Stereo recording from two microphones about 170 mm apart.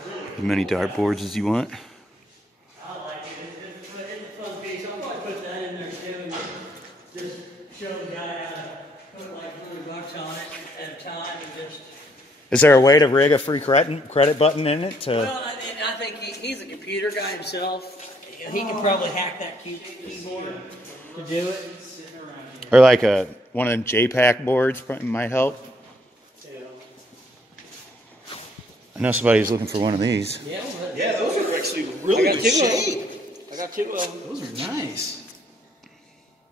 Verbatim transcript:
as many dartboards as you want. I like it. It's, it's, it's a fun piece. I'll probably put that in there too. And just show the guy how to put like twenty bucks on it at a time and just. Is there a way to rig a free credit credit button in it? To... Well, I, mean, I think he, he's a computer guy himself. He could probably hack that key, keyboard to do it. Or like a one of them J PAC boards might help. Yeah. I know somebody's looking for one of these. Yeah, yeah, those are actually really good shape. I got two of them. Those are nice.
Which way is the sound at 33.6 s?
55° right (ahead or behind).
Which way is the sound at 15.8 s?
80° left.